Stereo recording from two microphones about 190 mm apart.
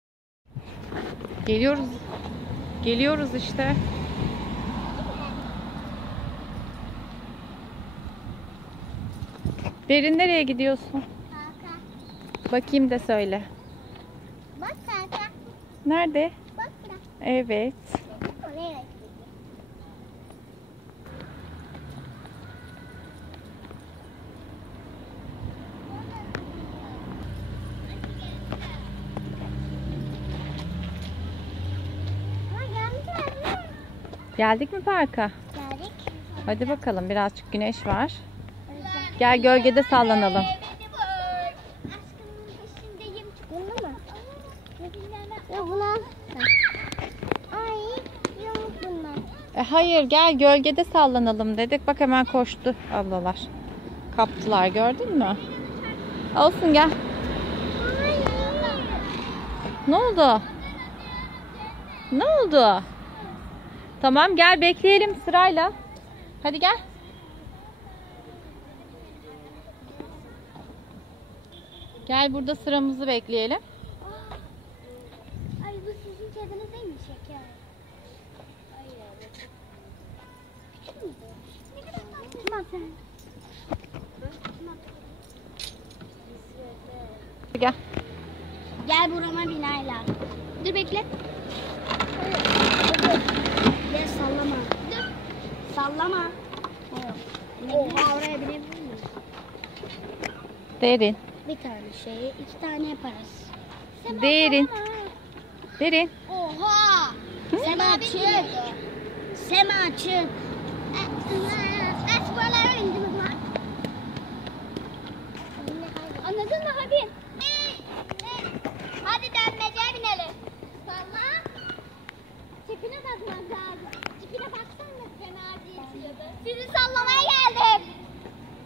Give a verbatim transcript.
Geliyoruz. Geliyoruz işte. Derin nereye gidiyorsun? Kaka. Bakayım da söyle. Bak kaka. Nerede? Bak burada. Evet. Oraya. Geldik mi parka? Geldik. Hadi bakalım, birazcık güneş var. Gel gölgede sallanalım. E hayır, gel gölgede sallanalım dedik. Bak hemen koştu ablalar. Kaptılar, gördün mü? Olsun, gel. Ne oldu? Ne oldu? Tamam, gel bekleyelim sırayla. Hadi gel. Gel burada sıramızı bekleyelim. Ay bu sizin kediniz değil mi şeker? Hayır. Küçük müydü? Ne kadar tatlı. Gel. Gel burama binayla. Dur bekle. Gel sallama. Dur. Sallama. Oha, oraya binebilir miyiz? Derin. Bir tane şeyi iki tane yaparız. Sema, Derin. Sallama. Derin. Oha. Sema çık. Sema çık. Esbralara indim lan. Anladın mı abi? Hadi dönmece binelim. Salla. Tipine bakmak lazım. Tipine baksana Sema diye. Sizi sallamaya geldim.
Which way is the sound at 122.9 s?
40° left (ahead or behind).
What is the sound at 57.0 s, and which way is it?
Vehicle, 60° right (ahead or behind).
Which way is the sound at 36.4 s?
10° left (ahead or behind).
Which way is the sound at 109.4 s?
35° right (ahead or behind).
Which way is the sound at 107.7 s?
35° right (ahead or behind).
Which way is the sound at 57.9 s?
65° right (ahead or behind).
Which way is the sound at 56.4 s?
5° right (ahead or behind).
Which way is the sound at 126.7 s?
25° left (ahead or behind).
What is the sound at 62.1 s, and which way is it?
Speech, centre (ahead or behind).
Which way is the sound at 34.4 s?
10° left (ahead or behind).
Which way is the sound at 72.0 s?
30° right (ahead or behind).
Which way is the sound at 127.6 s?
25° left (ahead or behind).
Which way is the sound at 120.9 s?
45° left (ahead or behind).